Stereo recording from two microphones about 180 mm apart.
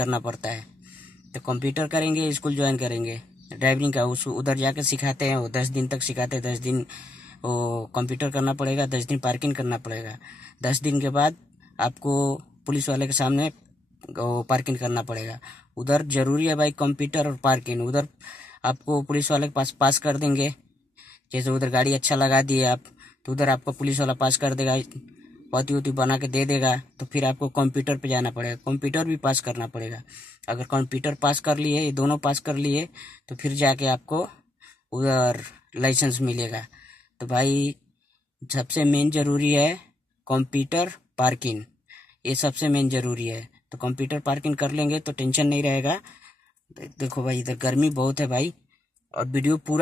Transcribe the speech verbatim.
करना पड़ता है। तो कंप्यूटर करेंगे, स्कूल ज्वाइन करेंगे ड्राइविंग का, उस उधर जाके सिखाते हैं, वो दस दिन तक सिखाते हैं। दस दिन वो कंप्यूटर करना पड़ेगा, दस दिन पार्किंग करना पड़ेगा। दस दिन के बाद आपको पुलिस वाले के सामने वो पार्किंग करना पड़ेगा। उधर जरूरी है भाई कंप्यूटर और पार्किंग। उधर आपको पुलिस वाले के पास पास कर देंगे, जैसे उधर गाड़ी अच्छा लगा दिए आप, तो उधर आपको पुलिस वाला पास कर देगा, पाती उती बना के दे देगा। तो फिर आपको कंप्यूटर पे जाना पड़ेगा, कंप्यूटर भी पास करना पड़ेगा। अगर कंप्यूटर पास कर लिए, ये दोनों पास कर लिए, तो फिर जाके आपको उधर लाइसेंस मिलेगा। तो भाई सबसे मेन ज़रूरी है कंप्यूटर पार्किंग, ये सबसे मेन ज़रूरी है। तो कंप्यूटर पार्किंग कर लेंगे तो टेंशन नहीं रहेगा। देखो भाई इधर गर्मी बहुत है भाई, और वीडियो पूरा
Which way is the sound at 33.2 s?
10° right (ahead or behind).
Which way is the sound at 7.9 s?
10° right (ahead or behind).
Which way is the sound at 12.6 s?
5° right (ahead or behind).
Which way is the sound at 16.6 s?
5° right (ahead or behind).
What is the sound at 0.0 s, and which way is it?
Speech, 10° right (ahead or behind).